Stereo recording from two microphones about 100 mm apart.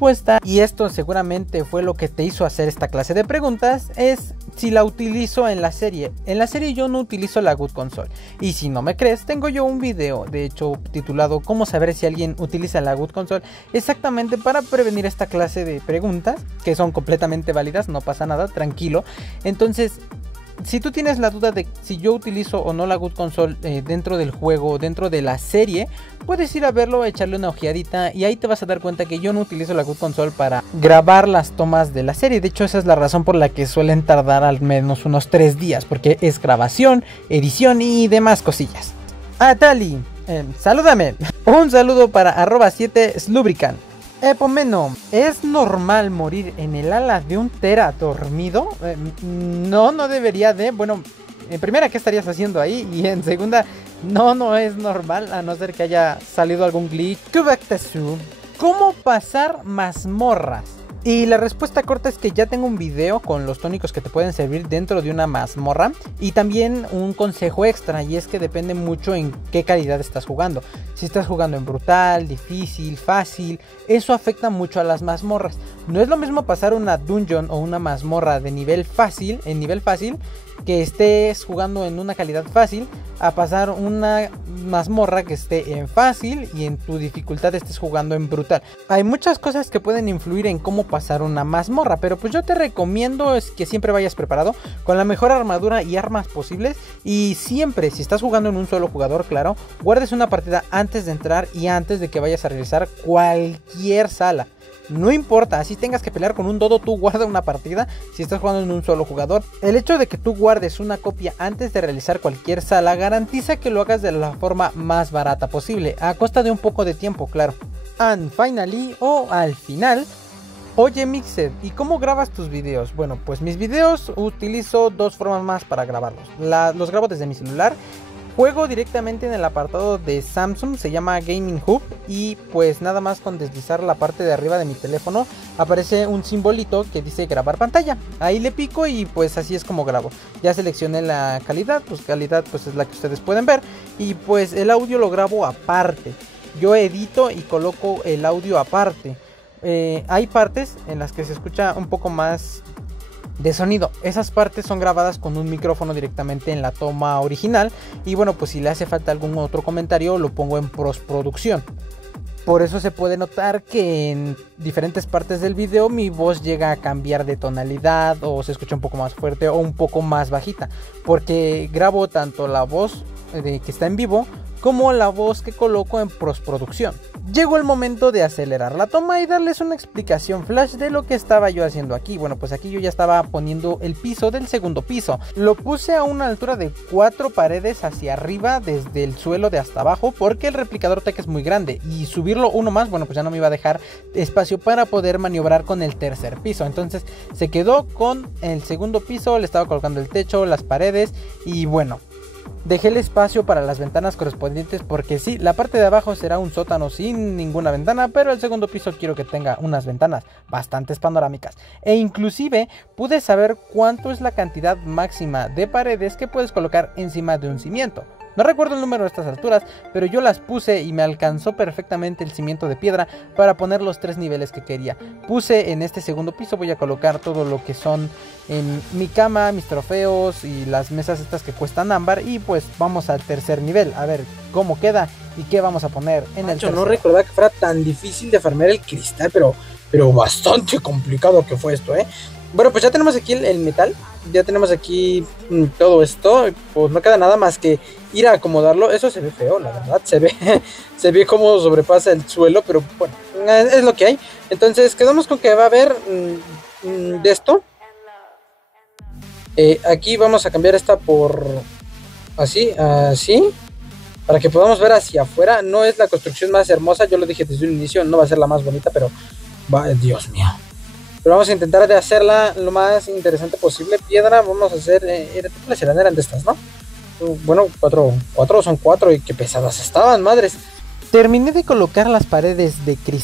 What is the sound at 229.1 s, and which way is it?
Speech, 10° right (ahead or behind).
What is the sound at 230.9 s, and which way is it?
Speech, 5° right (ahead or behind).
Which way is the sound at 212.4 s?
15° right (ahead or behind).